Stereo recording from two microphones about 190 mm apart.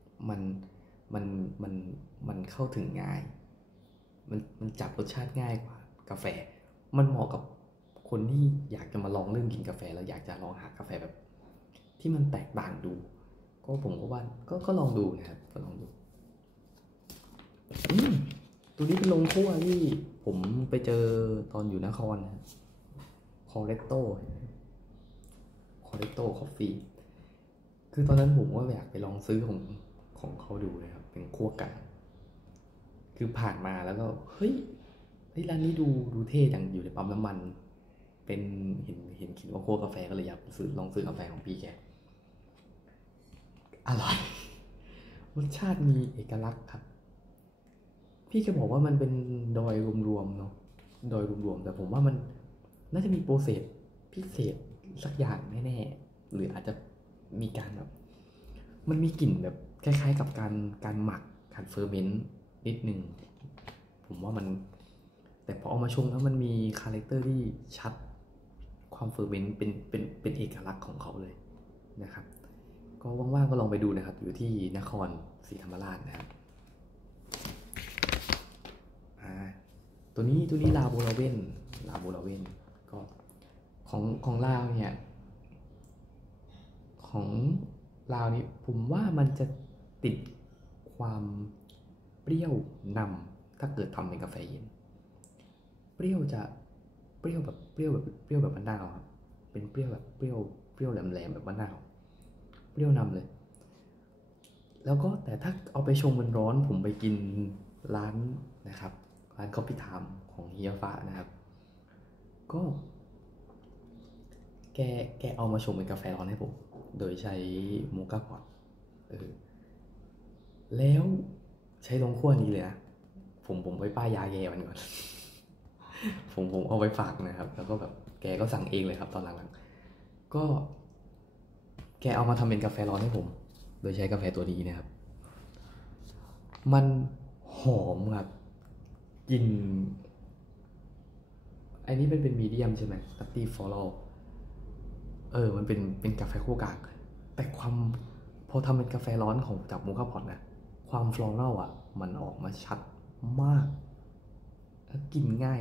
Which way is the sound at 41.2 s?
25° right (ahead or behind).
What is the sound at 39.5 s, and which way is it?
Speech, centre (ahead or behind).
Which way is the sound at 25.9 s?
5° left (ahead or behind).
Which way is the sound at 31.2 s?
Centre (ahead or behind).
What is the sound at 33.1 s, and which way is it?
Speech, centre (ahead or behind).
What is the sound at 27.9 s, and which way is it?
Speech, 5° right (ahead or behind).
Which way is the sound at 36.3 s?
Centre (ahead or behind).